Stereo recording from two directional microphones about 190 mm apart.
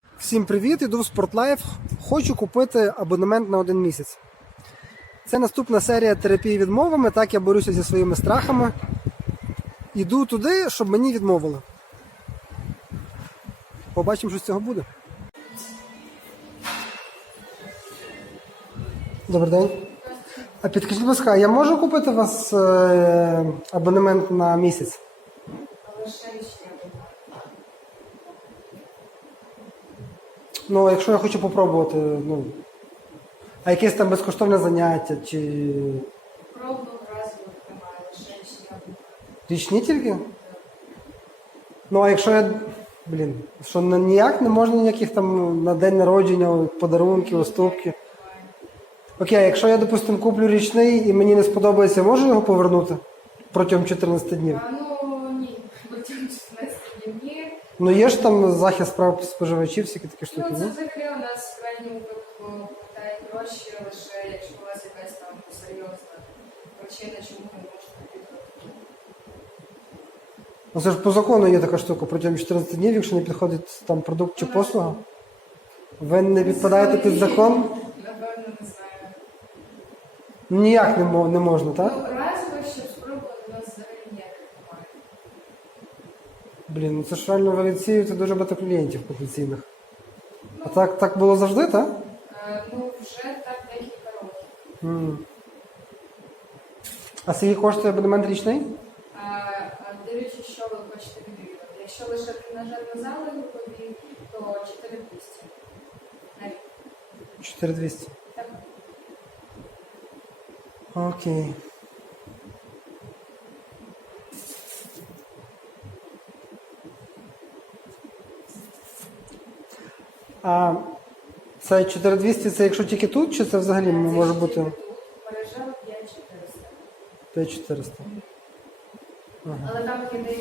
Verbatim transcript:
Всім привіт, іду в Спортлайф. Хочу купити абонемент на один місяць. Це наступна серія терапії відмовами, так я борюся зі своїми страхами. Іду туди, щоб мені відмовили. Побачимо, що з цього буде. Добрий день. А підкажіть, будь ласка, я можу купити у вас е, абонемент на місяць? Ну, якщо я хочу попробувати, ну, а якесь там безкоштовне заняття, чи... Пробну разу немає, лише річні абонементи. Річні тільки? Так. Ну, а якщо я, блін, що ніяк не можна ніяких там на день народження, подарунки, уступки? Окей, а якщо я, допустимо, куплю річний і мені не сподобається, можу його повернути протягом чотирнадцяти днів? А, ну, ні, протягом чотирнадцяти днів ні. Ну є ж там захист прав споживачів, всякі такі штуки, ну? Це взагалі у нас в крайньому випадку повертають гроші, лише якщо у вас якась там серйозна причина, чому ви можете підходити. Ну це ж по закону є така штука, протягом чотирнадцяти днів, якщо не підходить там продукт чи послуга. Ви не підпадаєте під закон? Напевно, не знаю. Ніяк не, не можна, так? Ну, разово, щоб спробувати, у нас взагалі ніяких немає. Блін, ну це ж реально в відсіюєте дуже багато клієнтів потенційних. Ну, а так, так було завжди, так? Е, ну, вже так декілька років. Mm. А скільки коштує абонемент річний? Е, дивлячись, що ви хочете відвідувати. Якщо лише тренажерні зали групові, то чотири тисячі двісті. чотири тисячі двісті? Так. Окей. А це чотири тисячі двісті, це якщо тільки тут, чи це взагалі це може бути? Тут, мережа п'ять тисяч чотириста. п'ять тисяч чотириста. Ага. Але там є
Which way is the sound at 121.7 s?
Centre (ahead or behind).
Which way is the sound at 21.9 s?
10° left (ahead or behind).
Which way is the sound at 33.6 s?
Centre (ahead or behind).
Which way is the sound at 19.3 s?
20° right (ahead or behind).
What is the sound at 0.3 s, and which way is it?
Speech, centre (ahead or behind).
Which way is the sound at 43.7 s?
Centre (ahead or behind).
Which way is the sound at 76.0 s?
Centre (ahead or behind).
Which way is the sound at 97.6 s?
5° right (ahead or behind).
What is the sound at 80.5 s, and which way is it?
Speech, centre (ahead or behind).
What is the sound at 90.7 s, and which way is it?
A man's voice, centre (ahead or behind).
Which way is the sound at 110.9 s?
20° right (ahead or behind).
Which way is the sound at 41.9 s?
5° right (ahead or behind).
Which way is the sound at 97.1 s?
15° right (ahead or behind).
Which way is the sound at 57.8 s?
Centre (ahead or behind).